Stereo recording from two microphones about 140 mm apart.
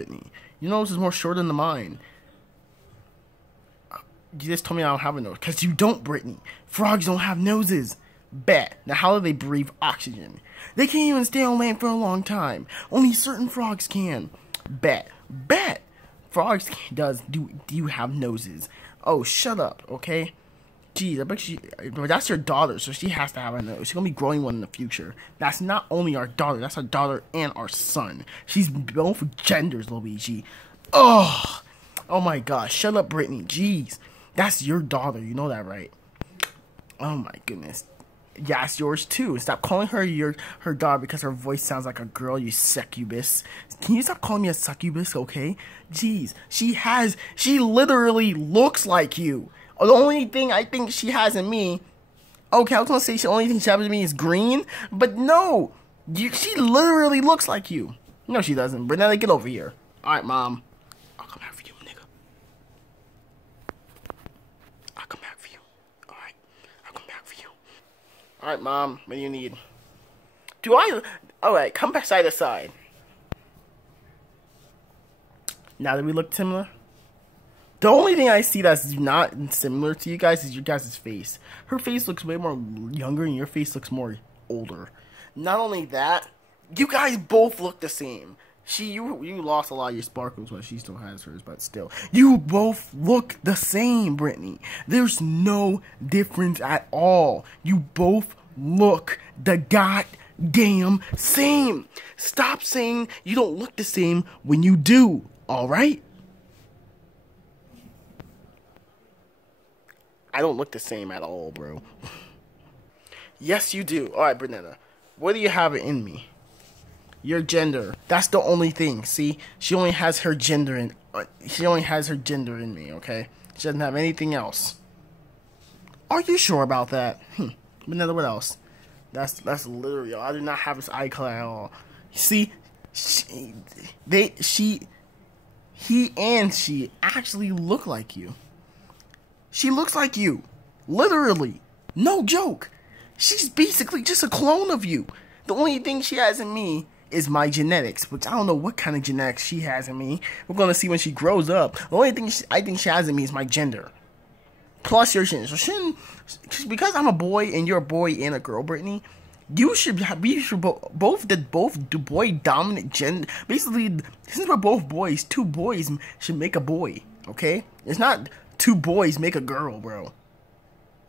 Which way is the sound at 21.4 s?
5° left (ahead or behind).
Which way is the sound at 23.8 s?
20° right (ahead or behind).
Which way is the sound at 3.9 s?
10° right (ahead or behind).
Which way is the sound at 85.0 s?
30° right (ahead or behind).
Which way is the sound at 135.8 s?
20° right (ahead or behind).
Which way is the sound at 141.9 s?
40° right (ahead or behind).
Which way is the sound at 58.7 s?
15° right (ahead or behind).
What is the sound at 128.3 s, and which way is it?
Speech, 30° right (ahead or behind).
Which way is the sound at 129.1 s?
20° right (ahead or behind).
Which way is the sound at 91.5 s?
25° right (ahead or behind).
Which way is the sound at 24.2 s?
5° right (ahead or behind).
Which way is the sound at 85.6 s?
30° right (ahead or behind).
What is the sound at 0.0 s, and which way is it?
Speech, 5° right (ahead or behind).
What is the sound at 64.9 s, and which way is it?
Whispering, centre (ahead or behind).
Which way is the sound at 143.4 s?
10° right (ahead or behind).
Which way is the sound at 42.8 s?
10° right (ahead or behind).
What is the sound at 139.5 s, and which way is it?
Speech, 25° right (ahead or behind).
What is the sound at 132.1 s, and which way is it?
Speech, 35° right (ahead or behind).